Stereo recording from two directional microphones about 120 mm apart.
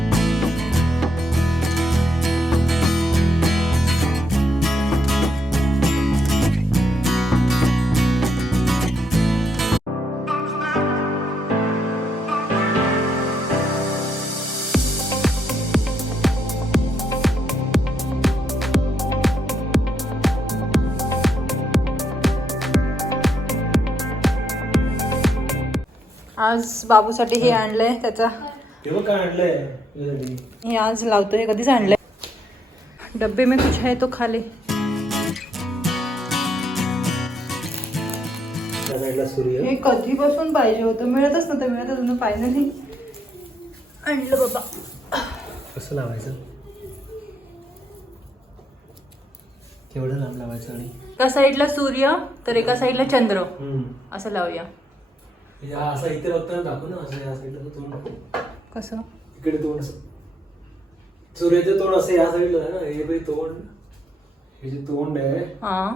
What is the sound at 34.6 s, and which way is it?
Music, centre (ahead or behind).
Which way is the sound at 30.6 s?
15° right (ahead or behind).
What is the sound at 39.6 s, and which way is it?
A woman's voice, 10° right (ahead or behind).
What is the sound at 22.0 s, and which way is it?
Music, centre (ahead or behind).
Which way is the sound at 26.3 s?
25° right (ahead or behind).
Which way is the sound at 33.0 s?
15° right (ahead or behind).